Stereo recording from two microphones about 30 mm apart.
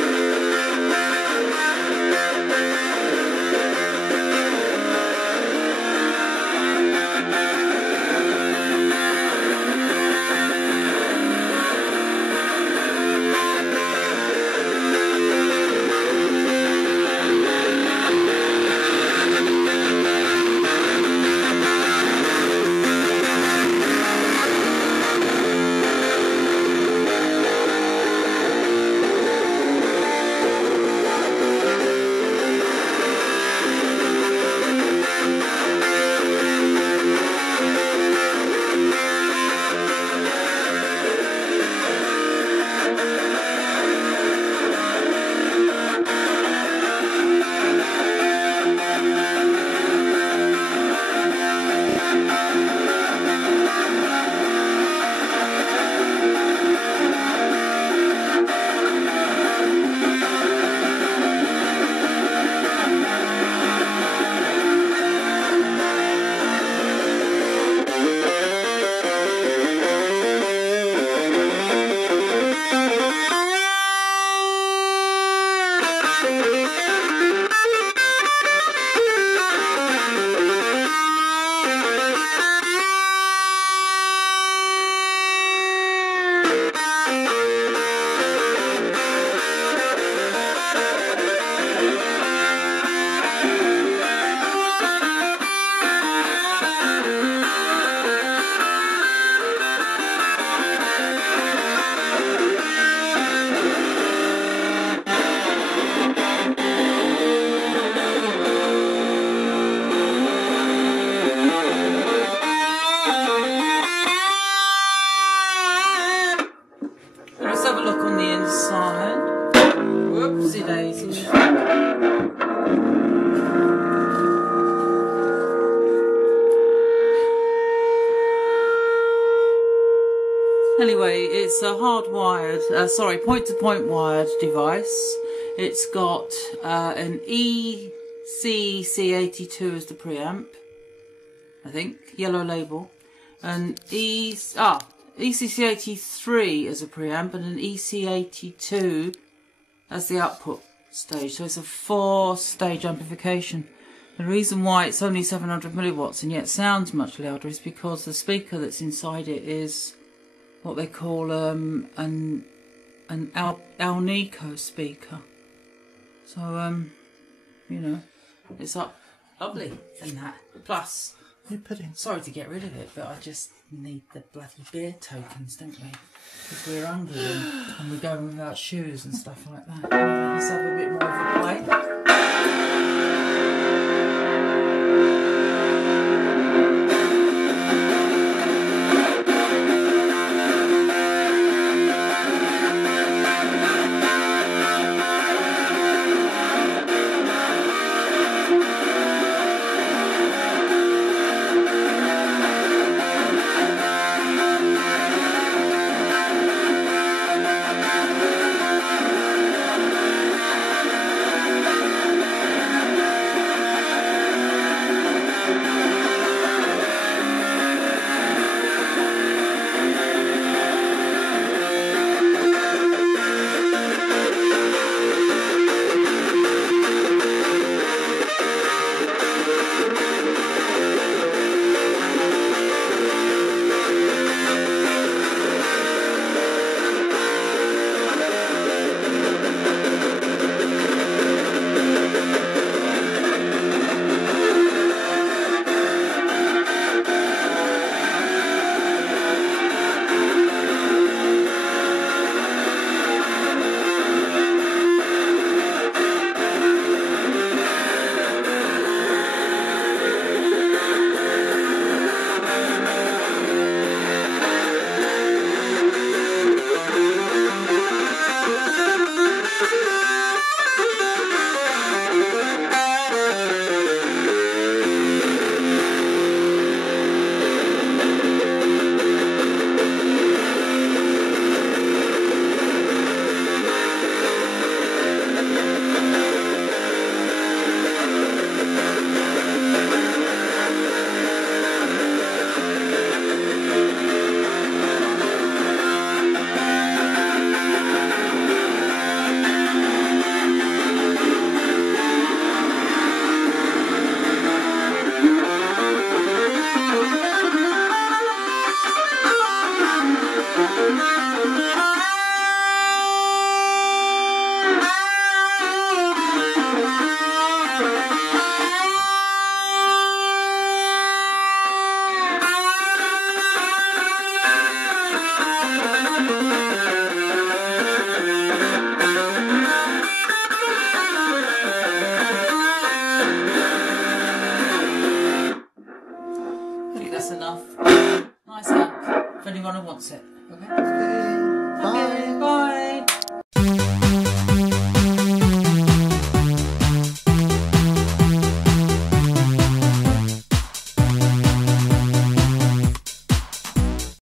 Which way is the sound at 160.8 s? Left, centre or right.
Centre.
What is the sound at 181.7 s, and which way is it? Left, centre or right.
Music, right.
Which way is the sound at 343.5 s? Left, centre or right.
Centre.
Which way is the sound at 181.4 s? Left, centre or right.
Centre.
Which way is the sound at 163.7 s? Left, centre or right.
Left.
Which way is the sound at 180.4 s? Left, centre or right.
Centre.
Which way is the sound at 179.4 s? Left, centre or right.
Centre.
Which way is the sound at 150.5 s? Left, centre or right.
Centre.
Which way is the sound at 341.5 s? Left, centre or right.
Right.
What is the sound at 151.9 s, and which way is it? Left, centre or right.
Speech, left.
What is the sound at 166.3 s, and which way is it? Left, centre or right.
Hum, centre.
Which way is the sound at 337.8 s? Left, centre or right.
Right.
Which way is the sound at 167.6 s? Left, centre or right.
Centre.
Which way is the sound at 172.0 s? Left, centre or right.
Centre.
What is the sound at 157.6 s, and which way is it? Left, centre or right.
Speech, centre.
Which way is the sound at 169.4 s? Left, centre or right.
Centre.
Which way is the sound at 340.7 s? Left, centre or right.
Right.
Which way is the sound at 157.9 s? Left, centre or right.
Left.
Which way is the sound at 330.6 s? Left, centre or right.
Right.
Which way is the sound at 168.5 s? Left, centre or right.
Right.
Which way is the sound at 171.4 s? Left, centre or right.
Centre.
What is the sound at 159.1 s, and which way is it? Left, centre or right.
Speech, centre.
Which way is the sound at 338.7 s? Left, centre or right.
Centre.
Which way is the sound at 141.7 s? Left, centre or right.
Centre.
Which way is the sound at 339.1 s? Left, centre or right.
Centre.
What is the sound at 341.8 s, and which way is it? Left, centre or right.
Music, right.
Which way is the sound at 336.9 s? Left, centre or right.
Centre.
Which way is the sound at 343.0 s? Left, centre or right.
Right.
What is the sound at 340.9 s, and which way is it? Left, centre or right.
Music, right.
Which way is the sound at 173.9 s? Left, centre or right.
Centre.